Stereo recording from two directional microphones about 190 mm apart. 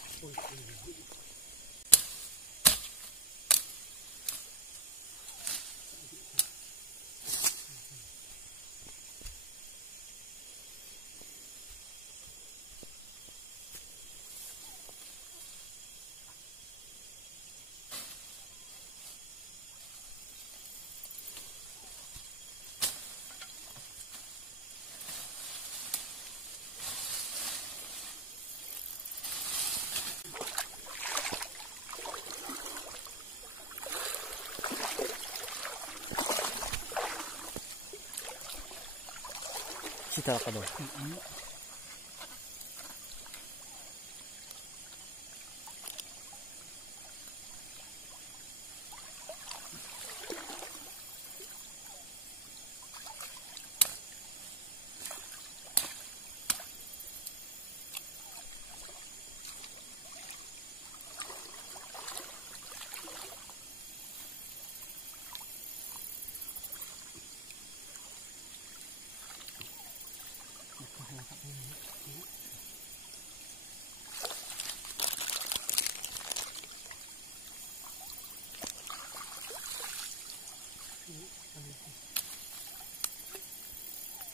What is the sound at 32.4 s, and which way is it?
Trickle, 15° right (ahead or behind).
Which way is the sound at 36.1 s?
15° left (ahead or behind).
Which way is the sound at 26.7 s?
Centre (ahead or behind).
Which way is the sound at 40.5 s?
Centre (ahead or behind).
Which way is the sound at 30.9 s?
10° left (ahead or behind).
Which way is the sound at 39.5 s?
10° left (ahead or behind).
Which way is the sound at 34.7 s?
5° left (ahead or behind).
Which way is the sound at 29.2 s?
Centre (ahead or behind).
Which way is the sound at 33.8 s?
5° right (ahead or behind).